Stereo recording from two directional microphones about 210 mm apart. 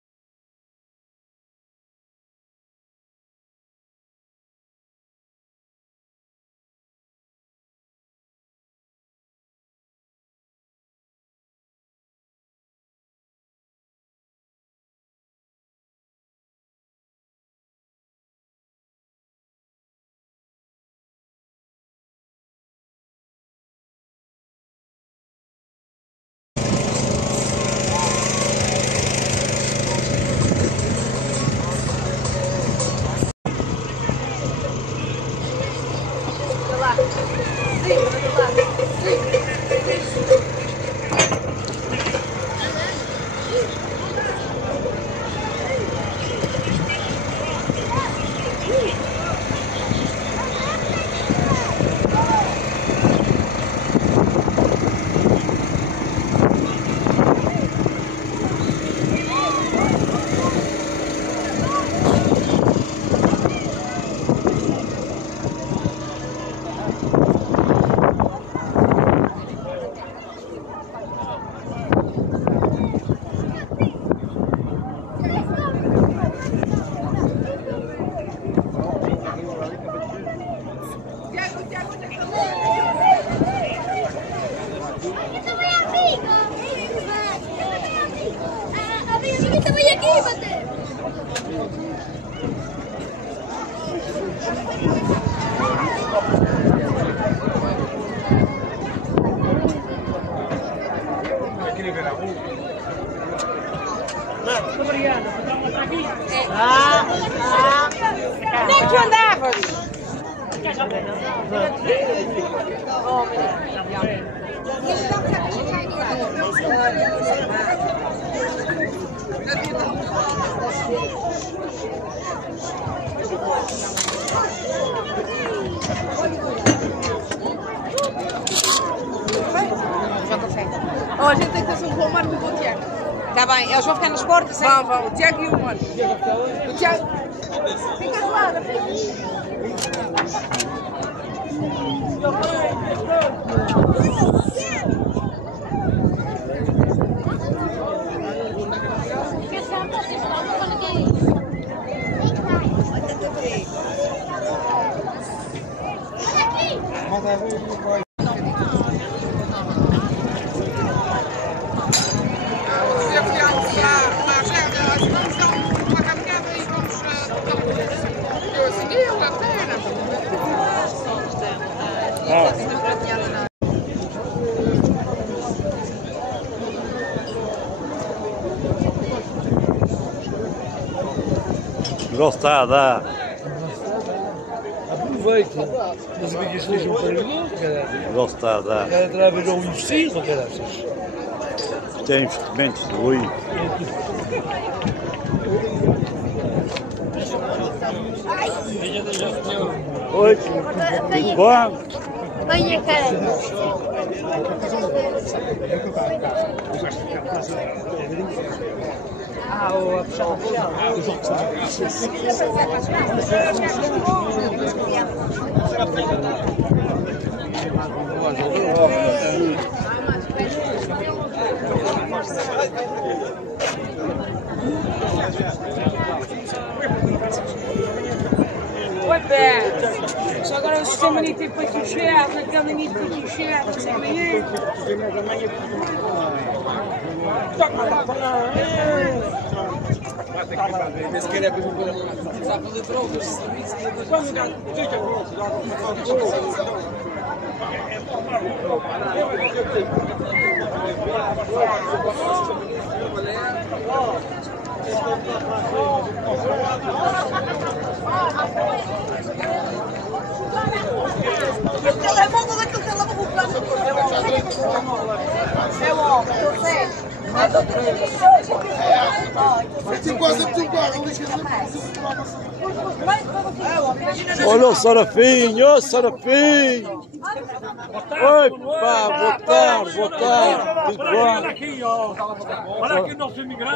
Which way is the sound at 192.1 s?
15° left (ahead or behind).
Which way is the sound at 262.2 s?
5° right (ahead or behind).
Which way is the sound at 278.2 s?
20° left (ahead or behind).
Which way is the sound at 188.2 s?
5° right (ahead or behind).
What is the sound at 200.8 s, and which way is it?
Speech, 10° left (ahead or behind).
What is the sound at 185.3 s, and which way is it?
Speech, 50° right (ahead or behind).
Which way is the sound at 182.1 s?
5° right (ahead or behind).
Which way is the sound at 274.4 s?
15° left (ahead or behind).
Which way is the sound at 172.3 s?
40° right (ahead or behind).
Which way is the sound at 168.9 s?
45° left (ahead or behind).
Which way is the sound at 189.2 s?
45° right (ahead or behind).